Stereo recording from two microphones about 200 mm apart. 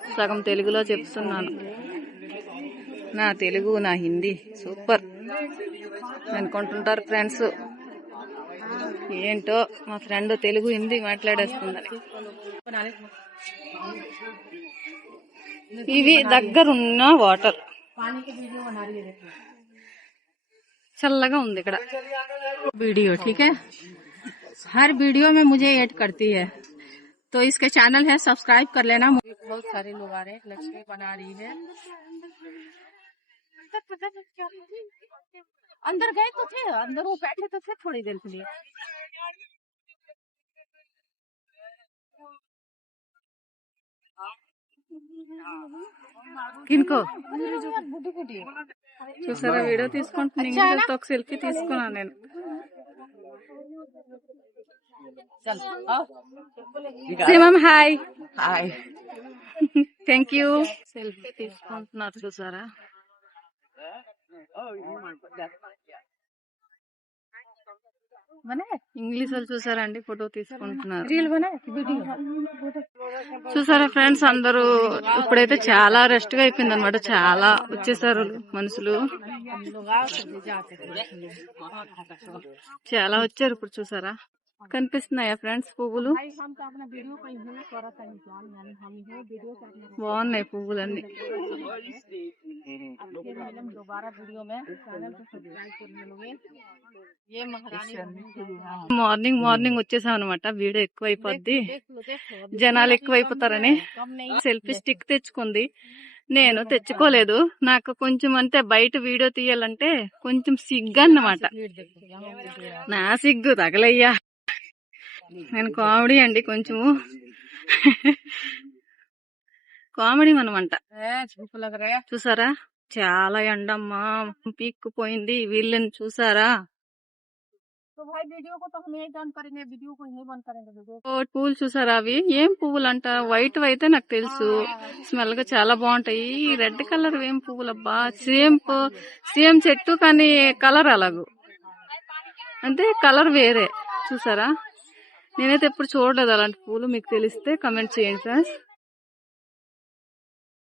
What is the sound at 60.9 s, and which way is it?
Speech, 15° right (ahead or behind).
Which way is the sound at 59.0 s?
Centre (ahead or behind).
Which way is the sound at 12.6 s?
35° right (ahead or behind).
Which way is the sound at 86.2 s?
45° right (ahead or behind).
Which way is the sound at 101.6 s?
40° right (ahead or behind).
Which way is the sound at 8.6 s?
35° right (ahead or behind).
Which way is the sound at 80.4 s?
50° right (ahead or behind).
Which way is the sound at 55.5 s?
30° right (ahead or behind).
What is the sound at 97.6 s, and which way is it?
Speech, 25° left (ahead or behind).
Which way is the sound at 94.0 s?
Centre (ahead or behind).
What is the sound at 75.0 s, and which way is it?
A woman's voice, 25° right (ahead or behind).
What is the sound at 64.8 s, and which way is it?
Radio, 65° left (ahead or behind).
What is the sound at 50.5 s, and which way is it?
A woman's voice, 25° right (ahead or behind).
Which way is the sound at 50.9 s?
5° right (ahead or behind).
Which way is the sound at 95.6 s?
40° left (ahead or behind).